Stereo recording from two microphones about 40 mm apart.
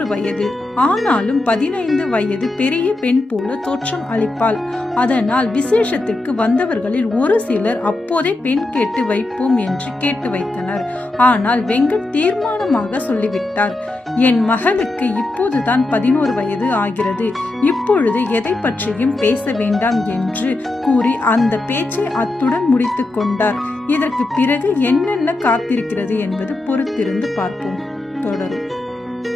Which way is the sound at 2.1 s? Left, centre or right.
Left.